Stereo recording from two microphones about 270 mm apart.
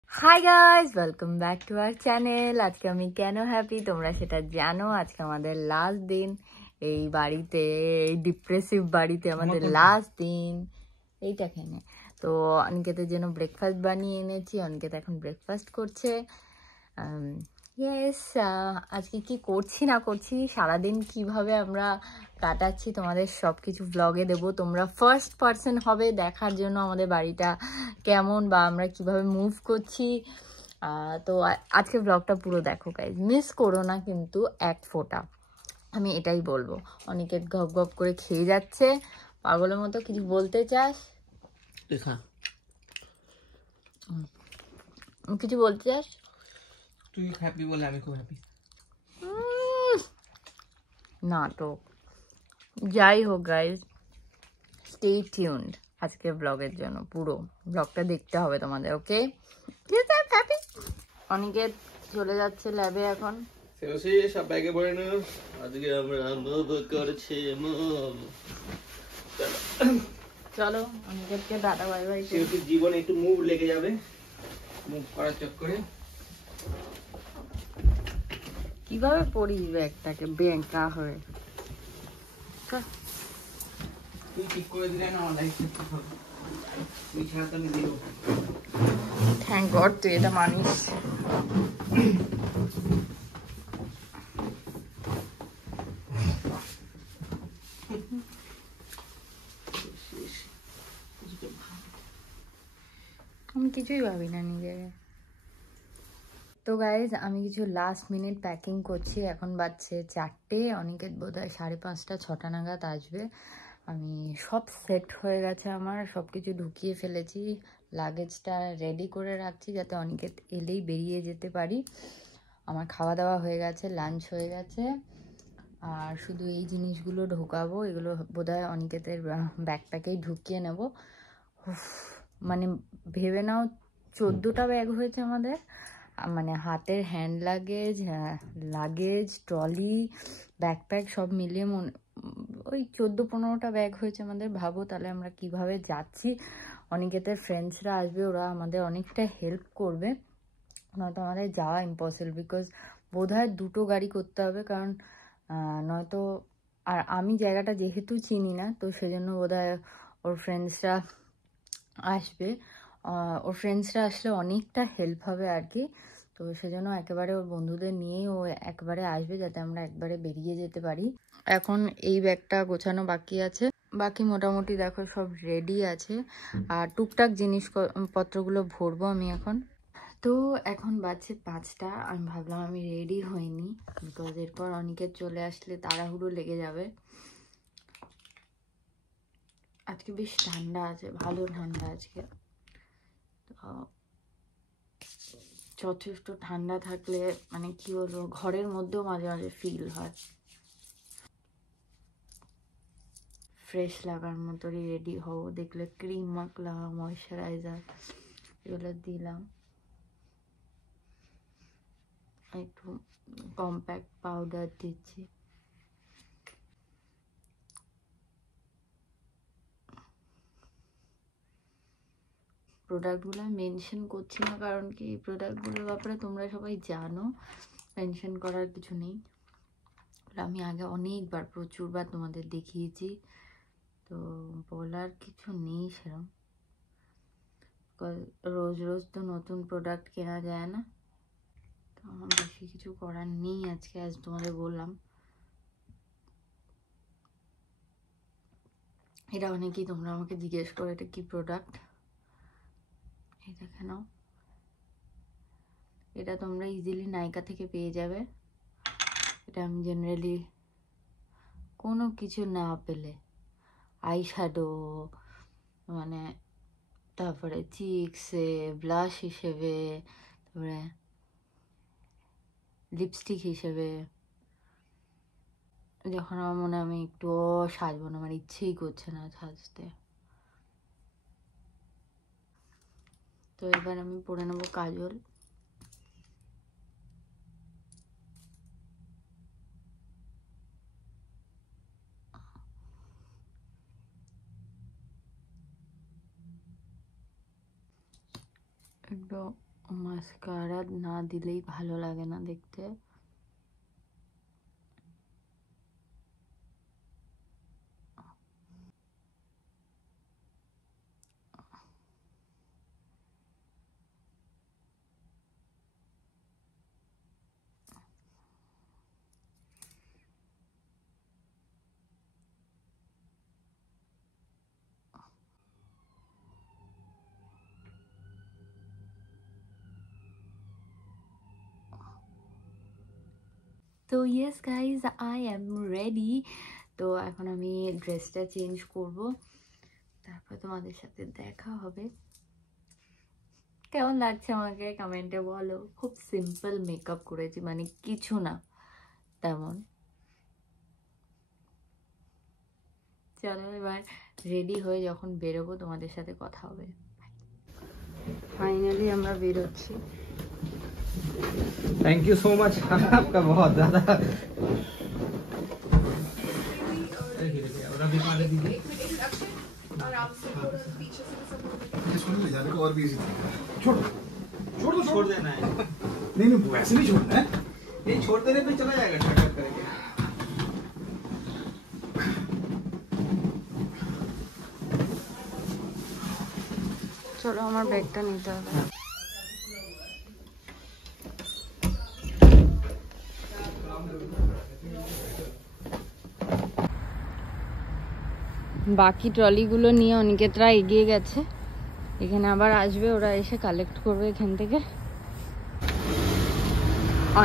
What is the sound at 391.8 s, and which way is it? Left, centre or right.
Music, centre.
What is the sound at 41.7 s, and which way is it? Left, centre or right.
Chewing, left.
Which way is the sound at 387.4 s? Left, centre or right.
Centre.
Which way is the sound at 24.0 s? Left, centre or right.
Centre.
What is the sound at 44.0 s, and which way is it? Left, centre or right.
Drip, centre.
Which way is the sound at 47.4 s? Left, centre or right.
Left.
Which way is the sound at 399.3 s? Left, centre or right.
Centre.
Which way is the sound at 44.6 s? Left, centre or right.
Centre.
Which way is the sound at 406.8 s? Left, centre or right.
Centre.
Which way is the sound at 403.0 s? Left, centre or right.
Centre.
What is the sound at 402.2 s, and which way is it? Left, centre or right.
Speech, centre.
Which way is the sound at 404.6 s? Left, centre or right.
Centre.